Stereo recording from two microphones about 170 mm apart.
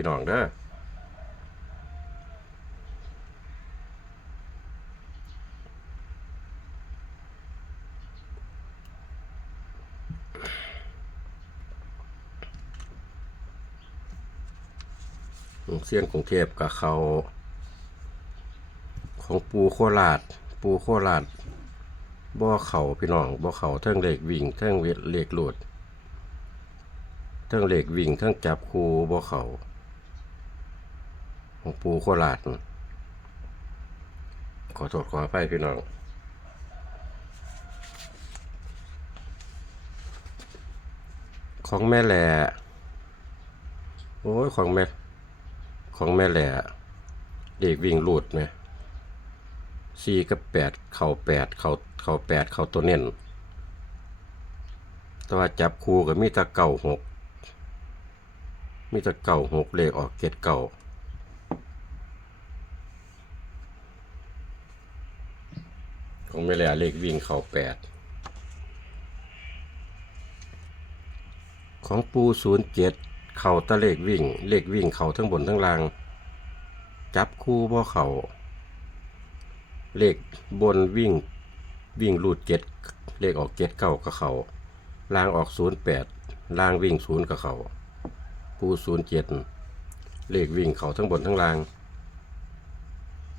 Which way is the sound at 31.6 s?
20° left (ahead or behind).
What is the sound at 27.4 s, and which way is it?
Speech, 20° left (ahead or behind).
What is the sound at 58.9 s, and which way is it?
Speech, 25° left (ahead or behind).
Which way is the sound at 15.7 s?
20° left (ahead or behind).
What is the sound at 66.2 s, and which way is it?
Speech, 35° right (ahead or behind).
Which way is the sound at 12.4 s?
20° left (ahead or behind).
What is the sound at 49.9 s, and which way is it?
Speech, 25° left (ahead or behind).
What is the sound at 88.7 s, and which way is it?
Speech, 20° left (ahead or behind).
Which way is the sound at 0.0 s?
Centre (ahead or behind).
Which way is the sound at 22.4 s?
20° left (ahead or behind).